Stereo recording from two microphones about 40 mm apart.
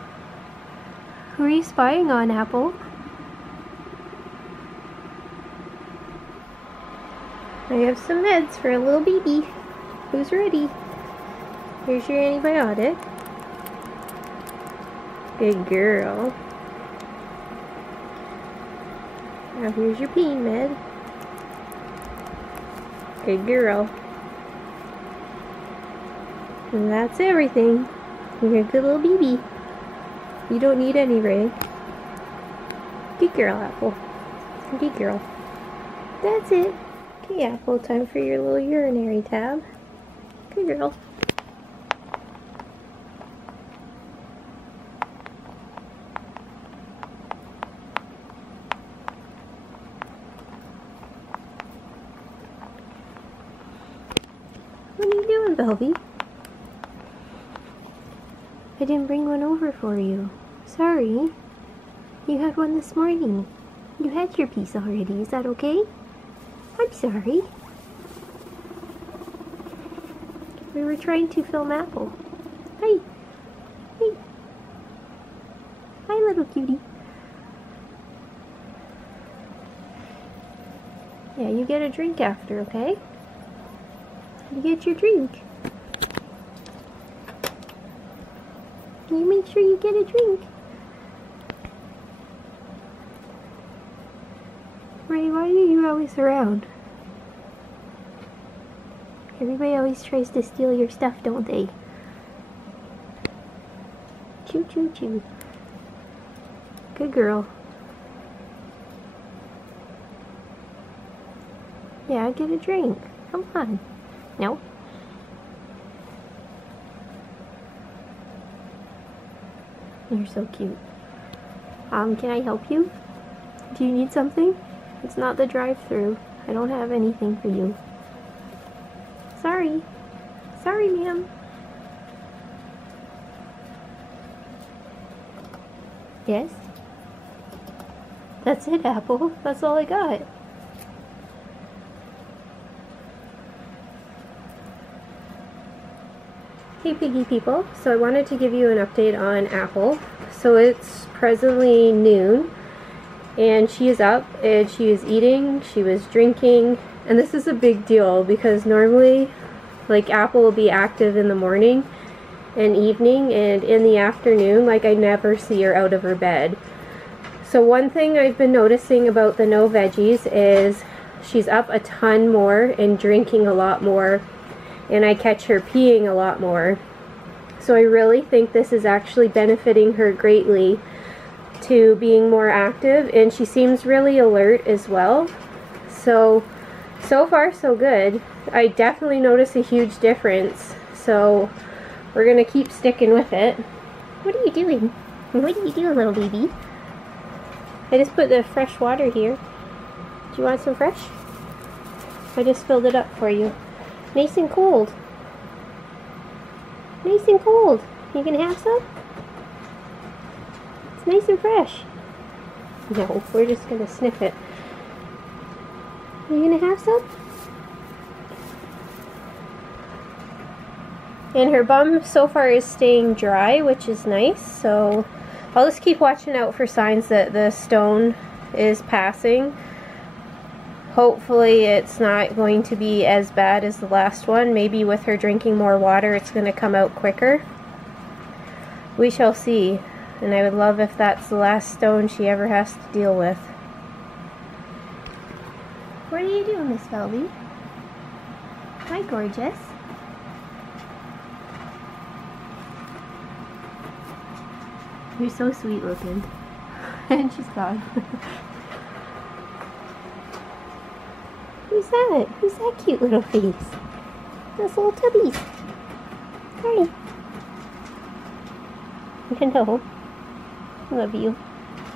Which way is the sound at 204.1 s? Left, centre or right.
Centre.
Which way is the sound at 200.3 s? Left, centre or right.
Centre.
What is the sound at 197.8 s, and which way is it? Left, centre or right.
Speech, centre.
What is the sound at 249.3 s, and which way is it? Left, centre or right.
Speech, centre.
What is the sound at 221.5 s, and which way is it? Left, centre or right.
A woman's voice, centre.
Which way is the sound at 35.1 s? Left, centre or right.
Centre.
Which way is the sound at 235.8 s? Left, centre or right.
Left.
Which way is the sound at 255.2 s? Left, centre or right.
Centre.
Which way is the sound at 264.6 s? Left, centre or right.
Right.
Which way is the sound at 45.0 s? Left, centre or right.
Centre.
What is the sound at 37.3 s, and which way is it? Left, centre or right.
A woman's voice, centre.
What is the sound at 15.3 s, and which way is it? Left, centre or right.
Speech, centre.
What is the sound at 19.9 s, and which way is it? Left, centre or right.
Speech, centre.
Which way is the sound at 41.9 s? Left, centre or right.
Centre.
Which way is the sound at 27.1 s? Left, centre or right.
Centre.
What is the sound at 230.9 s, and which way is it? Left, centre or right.
A woman's voice, centre.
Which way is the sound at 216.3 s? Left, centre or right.
Centre.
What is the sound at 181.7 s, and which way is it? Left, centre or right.
A woman's voice, centre.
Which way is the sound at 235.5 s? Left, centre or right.
Centre.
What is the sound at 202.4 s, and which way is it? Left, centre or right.
Speech, centre.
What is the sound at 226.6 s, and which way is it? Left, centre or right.
A woman's voice, centre.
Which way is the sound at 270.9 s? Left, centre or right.
Centre.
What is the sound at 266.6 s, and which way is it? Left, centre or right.
Speech, centre.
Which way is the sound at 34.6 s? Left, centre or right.
Centre.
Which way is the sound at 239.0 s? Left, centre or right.
Centre.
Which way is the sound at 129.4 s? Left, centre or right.
Centre.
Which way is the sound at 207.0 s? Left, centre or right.
Centre.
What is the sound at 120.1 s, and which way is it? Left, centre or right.
A woman's voice, centre.